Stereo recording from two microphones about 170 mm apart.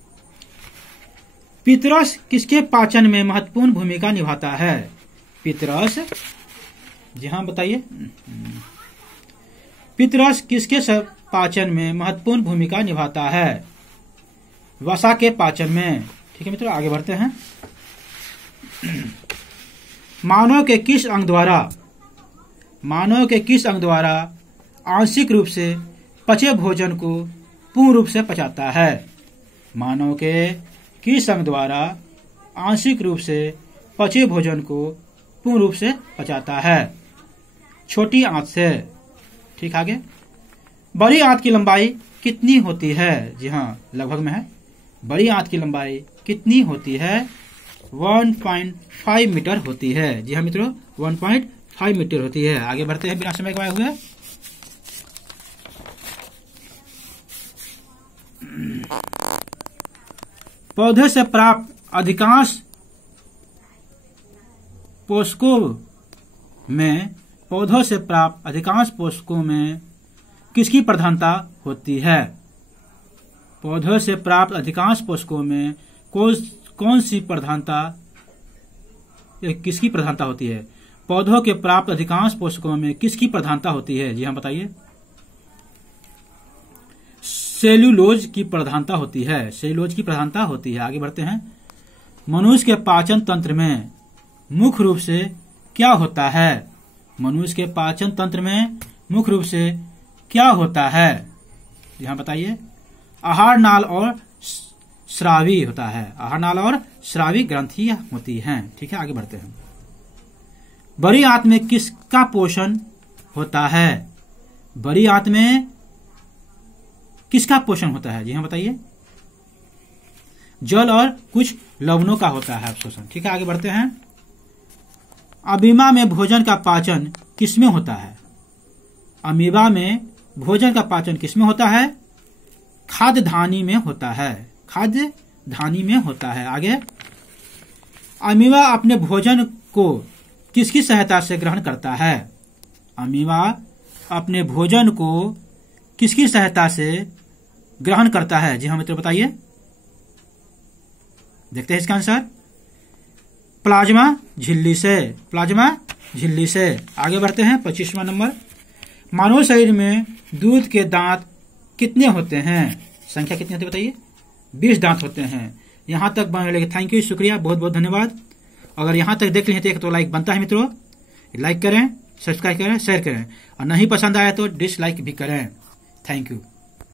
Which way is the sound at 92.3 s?
5° left (ahead or behind).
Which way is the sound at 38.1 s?
Centre (ahead or behind).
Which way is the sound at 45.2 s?
Centre (ahead or behind).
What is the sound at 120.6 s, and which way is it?
Speech, centre (ahead or behind).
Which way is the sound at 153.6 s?
Centre (ahead or behind).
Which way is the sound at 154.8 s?
Centre (ahead or behind).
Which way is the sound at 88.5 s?
Centre (ahead or behind).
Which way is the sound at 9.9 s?
Centre (ahead or behind).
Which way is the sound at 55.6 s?
30° left (ahead or behind).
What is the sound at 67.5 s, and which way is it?
Speech, centre (ahead or behind).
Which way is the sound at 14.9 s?
Centre (ahead or behind).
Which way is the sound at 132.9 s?
Centre (ahead or behind).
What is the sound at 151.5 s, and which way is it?
Speech, centre (ahead or behind).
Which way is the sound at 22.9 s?
Centre (ahead or behind).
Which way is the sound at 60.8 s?
Centre (ahead or behind).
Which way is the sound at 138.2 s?
Centre (ahead or behind).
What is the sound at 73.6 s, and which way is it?
Speech, 5° left (ahead or behind).